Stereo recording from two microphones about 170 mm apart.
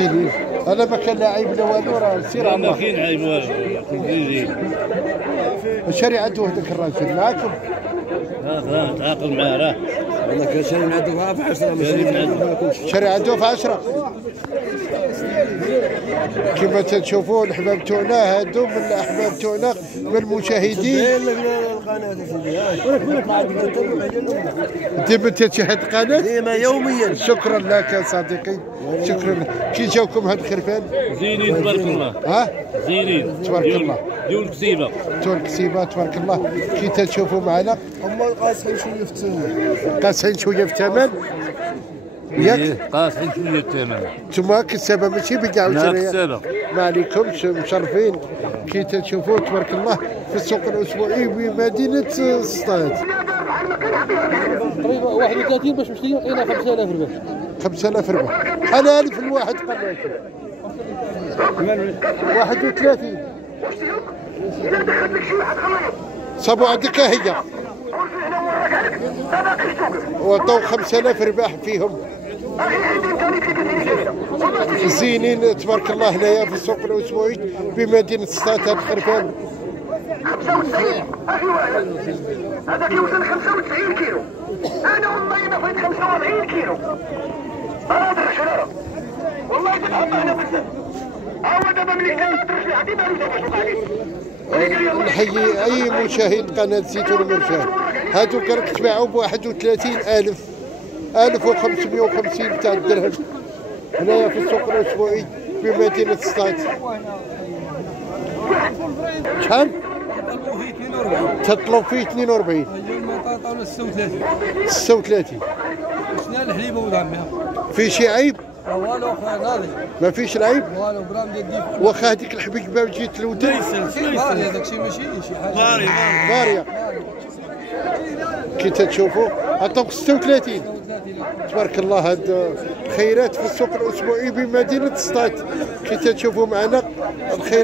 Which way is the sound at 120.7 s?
30° left (ahead or behind).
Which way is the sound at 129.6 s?
5° left (ahead or behind).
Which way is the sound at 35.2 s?
Centre (ahead or behind).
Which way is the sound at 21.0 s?
40° left (ahead or behind).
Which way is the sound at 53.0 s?
25° right (ahead or behind).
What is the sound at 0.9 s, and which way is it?
Speech, 10° right (ahead or behind).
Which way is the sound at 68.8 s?
10° right (ahead or behind).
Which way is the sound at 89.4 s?
35° right (ahead or behind).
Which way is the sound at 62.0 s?
25° right (ahead or behind).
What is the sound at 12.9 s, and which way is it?
Speech, 5° right (ahead or behind).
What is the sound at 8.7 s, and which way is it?
A man's voice, 45° right (ahead or behind).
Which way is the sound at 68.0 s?
10° right (ahead or behind).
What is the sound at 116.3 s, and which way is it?
Speech, 45° left (ahead or behind).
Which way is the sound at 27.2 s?
10° right (ahead or behind).